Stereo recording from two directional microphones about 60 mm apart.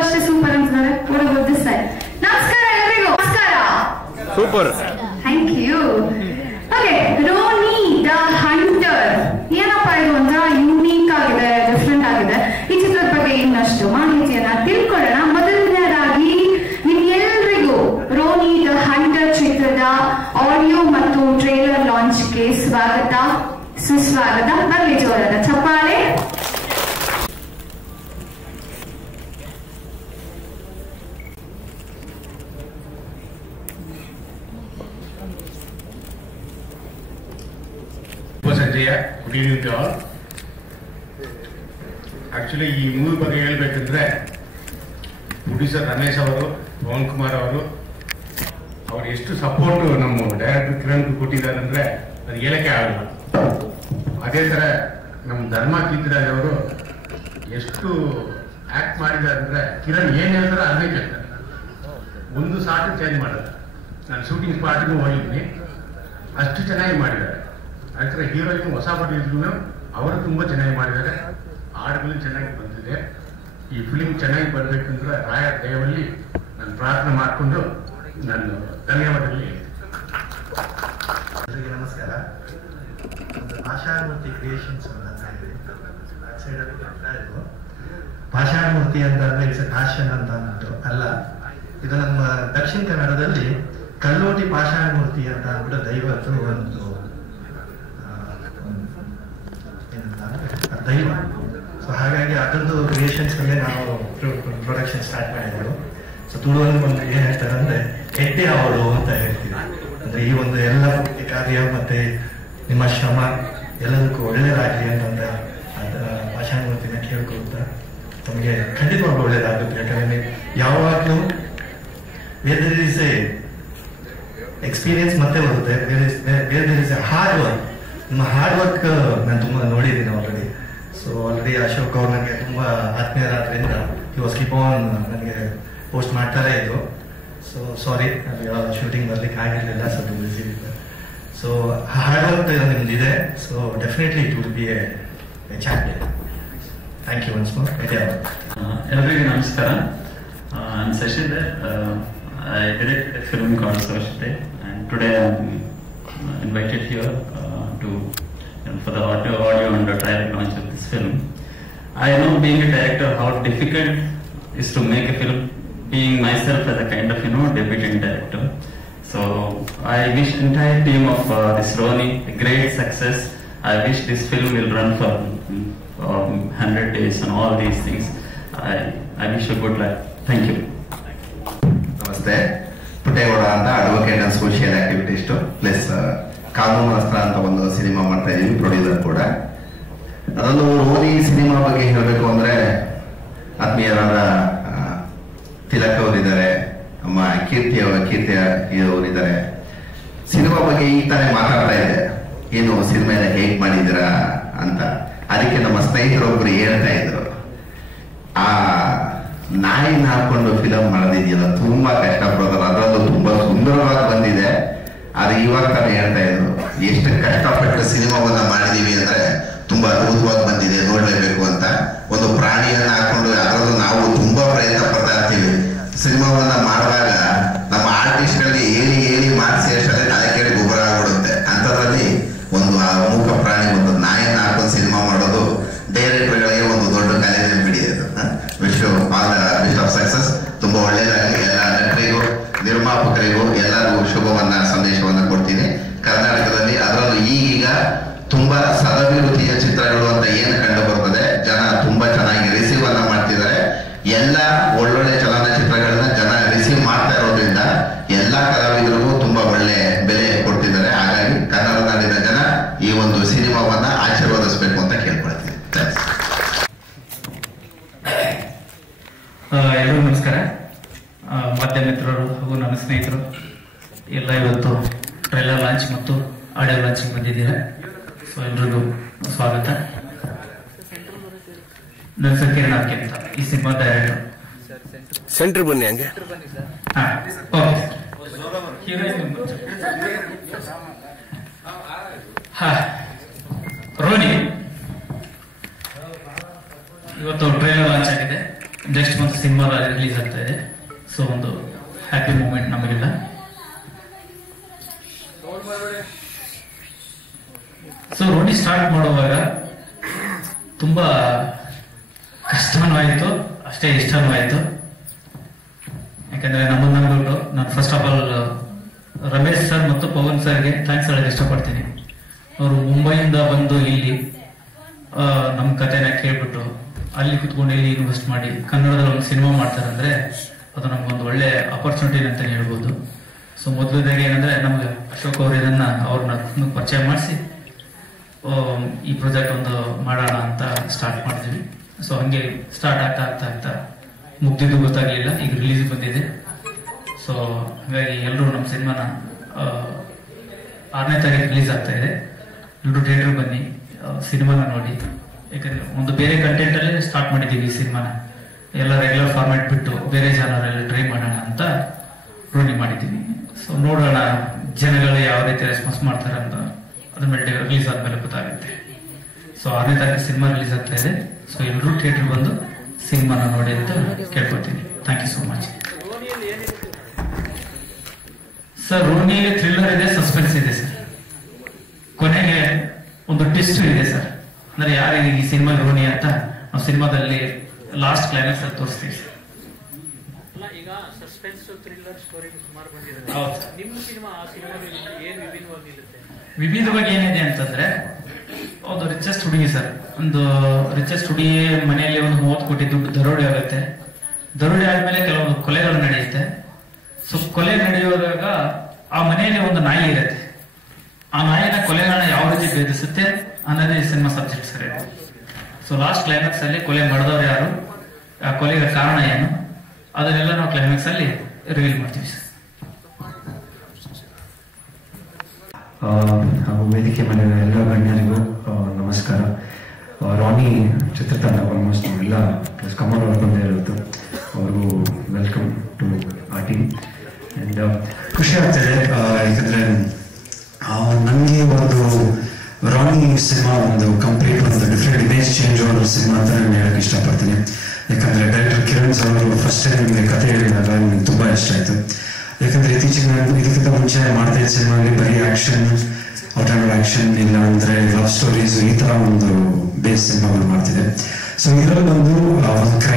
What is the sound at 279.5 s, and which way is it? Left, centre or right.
A man's voice, left.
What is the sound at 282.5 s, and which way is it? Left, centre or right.
A man's voice, centre.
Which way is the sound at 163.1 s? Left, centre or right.
Left.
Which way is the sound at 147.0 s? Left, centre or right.
Left.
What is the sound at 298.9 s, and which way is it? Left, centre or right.
A man's voice, centre.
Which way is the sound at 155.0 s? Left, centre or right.
Centre.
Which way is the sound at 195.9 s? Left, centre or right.
Left.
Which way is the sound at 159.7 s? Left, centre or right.
Centre.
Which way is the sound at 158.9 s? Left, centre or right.
Left.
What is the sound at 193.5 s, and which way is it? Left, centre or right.
Speech, left.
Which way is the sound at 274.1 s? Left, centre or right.
Left.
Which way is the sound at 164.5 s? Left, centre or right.
Left.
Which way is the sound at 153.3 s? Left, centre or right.
Left.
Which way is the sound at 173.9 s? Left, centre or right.
Left.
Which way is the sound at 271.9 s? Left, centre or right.
Left.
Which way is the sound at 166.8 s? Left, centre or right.
Centre.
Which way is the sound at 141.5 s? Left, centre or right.
Left.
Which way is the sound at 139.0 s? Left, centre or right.
Left.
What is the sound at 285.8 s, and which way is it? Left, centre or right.
A man's voice, left.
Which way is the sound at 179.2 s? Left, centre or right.
Left.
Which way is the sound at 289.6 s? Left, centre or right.
Left.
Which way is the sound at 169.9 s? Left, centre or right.
Centre.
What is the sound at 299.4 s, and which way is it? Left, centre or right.
A man's voice, centre.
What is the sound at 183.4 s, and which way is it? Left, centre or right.
A man's voice, left.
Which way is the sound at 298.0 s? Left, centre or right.
Left.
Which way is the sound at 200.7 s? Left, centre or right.
Left.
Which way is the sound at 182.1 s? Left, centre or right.
Left.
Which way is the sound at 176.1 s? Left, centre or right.
Centre.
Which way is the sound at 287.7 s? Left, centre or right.
Left.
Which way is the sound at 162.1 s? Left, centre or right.
Centre.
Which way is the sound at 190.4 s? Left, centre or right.
Left.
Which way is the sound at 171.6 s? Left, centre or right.
Left.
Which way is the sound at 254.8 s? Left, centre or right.
Centre.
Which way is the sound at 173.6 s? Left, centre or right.
Centre.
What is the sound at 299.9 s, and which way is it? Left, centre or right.
A man's voice, left.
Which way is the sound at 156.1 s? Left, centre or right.
Left.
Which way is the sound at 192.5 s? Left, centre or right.
Centre.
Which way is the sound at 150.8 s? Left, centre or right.
Left.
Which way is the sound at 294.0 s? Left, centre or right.
Centre.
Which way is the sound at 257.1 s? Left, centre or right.
Centre.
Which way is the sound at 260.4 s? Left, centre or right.
Centre.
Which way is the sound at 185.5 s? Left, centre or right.
Left.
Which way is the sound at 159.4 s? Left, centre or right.
Centre.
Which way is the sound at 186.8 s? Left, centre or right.
Left.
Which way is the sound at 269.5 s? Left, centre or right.
Centre.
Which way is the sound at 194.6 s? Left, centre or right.
Left.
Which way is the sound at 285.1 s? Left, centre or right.
Left.